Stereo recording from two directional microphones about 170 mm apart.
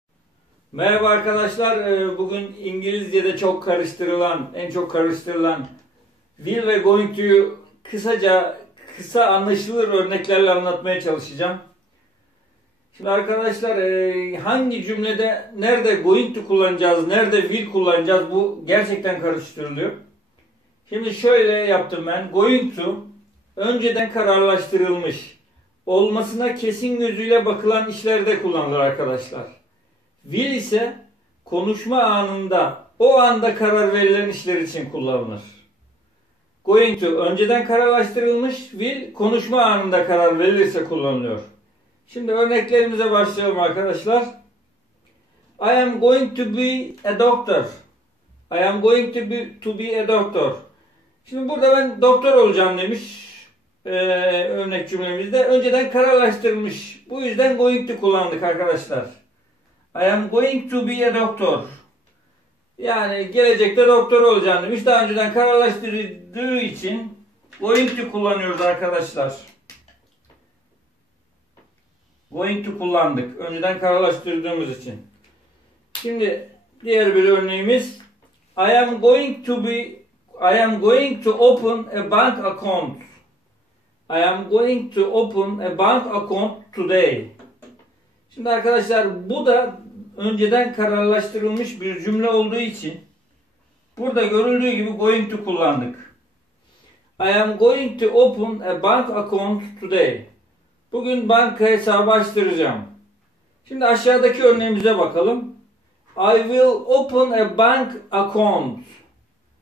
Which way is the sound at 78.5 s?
20° left (ahead or behind).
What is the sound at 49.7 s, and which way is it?
A man's voice, 25° left (ahead or behind).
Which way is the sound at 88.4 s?
25° left (ahead or behind).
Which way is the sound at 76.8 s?
30° left (ahead or behind).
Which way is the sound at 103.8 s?
30° left (ahead or behind).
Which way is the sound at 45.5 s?
25° left (ahead or behind).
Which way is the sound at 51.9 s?
30° left (ahead or behind).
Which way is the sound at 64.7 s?
25° left (ahead or behind).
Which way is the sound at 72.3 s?
15° left (ahead or behind).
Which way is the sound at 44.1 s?
25° left (ahead or behind).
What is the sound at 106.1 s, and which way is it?
A man's voice, 25° left (ahead or behind).